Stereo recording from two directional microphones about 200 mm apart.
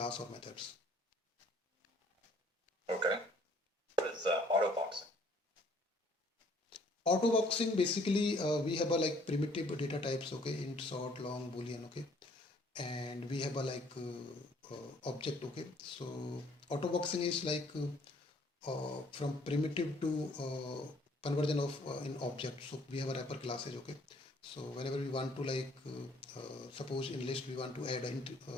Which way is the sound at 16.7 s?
25° left (ahead or behind).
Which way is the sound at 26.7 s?
25° left (ahead or behind).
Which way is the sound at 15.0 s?
25° left (ahead or behind).